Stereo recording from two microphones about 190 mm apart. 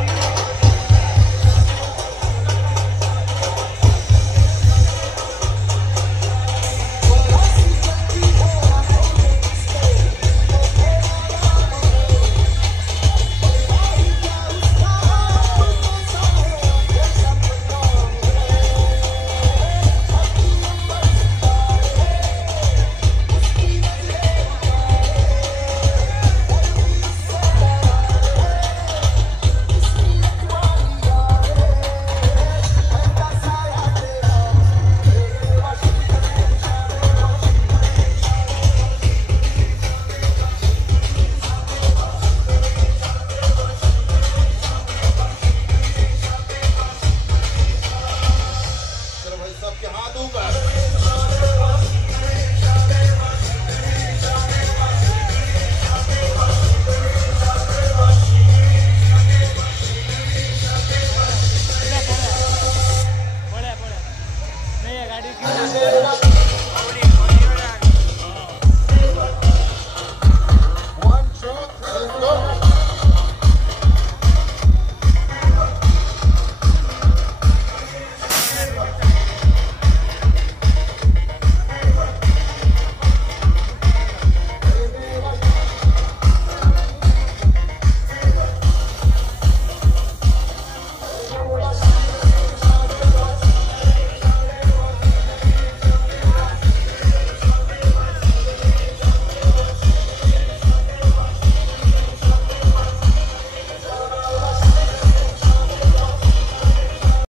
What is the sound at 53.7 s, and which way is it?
Music, 70° right (ahead or behind).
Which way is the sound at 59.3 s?
65° right (ahead or behind).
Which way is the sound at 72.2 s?
30° right (ahead or behind).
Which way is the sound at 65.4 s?
70° right (ahead or behind).